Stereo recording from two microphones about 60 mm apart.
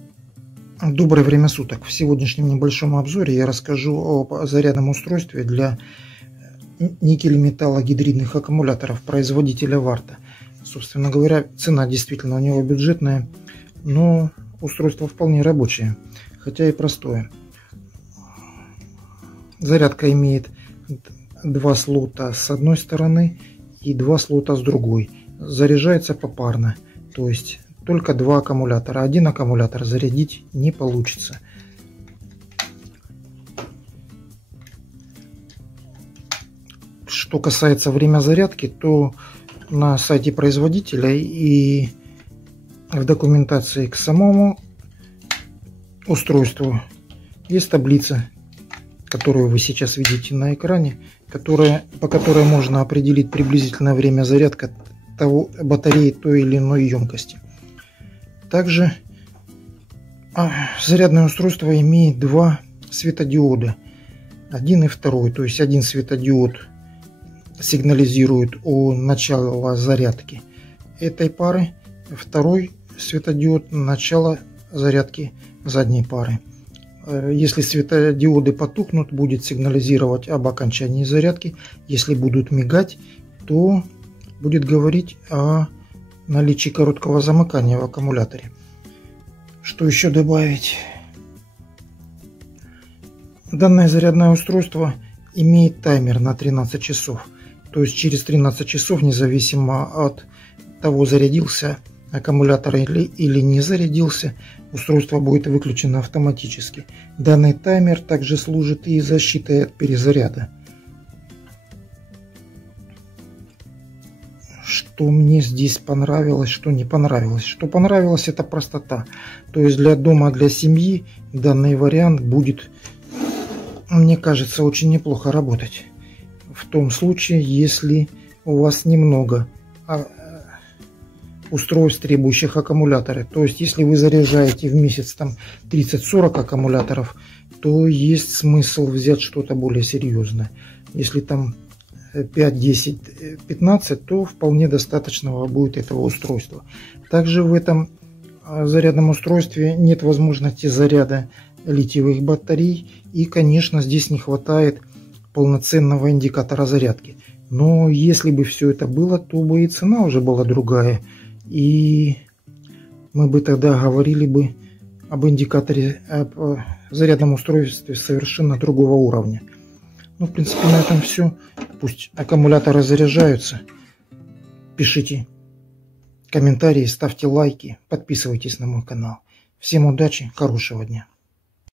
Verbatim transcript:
Доброе время суток! В сегодняшнем небольшом обзоре я расскажу об зарядном устройстве для никель-металлогидридных аккумуляторов производителя Варта. Собственно говоря, цена действительно у него бюджетная, но устройство вполне рабочее, хотя и простое. Зарядка имеет два слота с одной стороны и два слота с другой. Заряжается попарно, то есть только два аккумулятора. Один аккумулятор зарядить не получится. Что касается времени зарядки, то на сайте производителя и в документации к самому устройству есть таблица, которую вы сейчас видите на экране, которая, по которой можно определить приблизительное время зарядки того, батареи той или иной емкости. Также зарядное устройство имеет два светодиода, один и второй, то есть один светодиод сигнализирует о начале зарядки этой пары, второй светодиод начало зарядки задней пары. Если светодиоды потухнут, будет сигнализировать об окончании зарядки. Если будут мигать, то будет говорить о наличии короткого замыкания в аккумуляторе. Что еще добавить? Данное зарядное устройство имеет таймер на тринадцать часов. То есть через тринадцать часов, независимо от того, зарядился аккумулятор или, или не зарядился, устройство будет выключено автоматически. Данный таймер также служит и защитой от перезаряда. Что мне здесь понравилось, что не понравилось? Что понравилось, это простота. То есть для дома, для семьи данный вариант будет, мне кажется, очень неплохо работать. В том случае, если у вас немного устройств, требующих аккумуляторы. То есть если вы заряжаете в месяц там тридцать-сорок аккумуляторов, то есть смысл взять что-то более серьезное. Если там пять, десять, пятнадцать, то вполне достаточно будет этого устройства. Также в этом зарядном устройстве нет возможности заряда литиевых батарей, и, конечно, здесь не хватает полноценного индикатора зарядки. Но если бы все это было, то бы и цена уже была другая, и мы бы тогда говорили бы об индикаторе, об зарядном устройстве совершенно другого уровня. Ну, в принципе, на этом все. Пусть аккумуляторы заряжаются. Пишите комментарии, ставьте лайки, подписывайтесь на мой канал. Всем удачи, хорошего дня.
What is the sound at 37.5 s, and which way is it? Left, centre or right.
Speech, left.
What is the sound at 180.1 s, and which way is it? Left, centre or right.
Speech, centre.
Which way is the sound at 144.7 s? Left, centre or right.
Centre.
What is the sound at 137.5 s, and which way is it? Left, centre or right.
Speech, centre.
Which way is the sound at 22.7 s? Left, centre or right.
Left.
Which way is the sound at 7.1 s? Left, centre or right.
Right.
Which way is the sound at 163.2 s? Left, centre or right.
Left.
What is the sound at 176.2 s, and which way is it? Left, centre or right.
Speech, centre.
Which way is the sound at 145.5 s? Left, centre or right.
Right.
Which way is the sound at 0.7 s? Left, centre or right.
Centre.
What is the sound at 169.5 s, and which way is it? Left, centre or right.
Music, left.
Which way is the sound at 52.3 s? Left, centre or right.
Centre.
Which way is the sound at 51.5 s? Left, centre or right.
Centre.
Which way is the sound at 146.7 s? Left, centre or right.
Centre.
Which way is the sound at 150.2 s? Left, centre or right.
Right.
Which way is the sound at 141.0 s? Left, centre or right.
Left.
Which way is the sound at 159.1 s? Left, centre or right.
Left.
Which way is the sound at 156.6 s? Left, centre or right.
Left.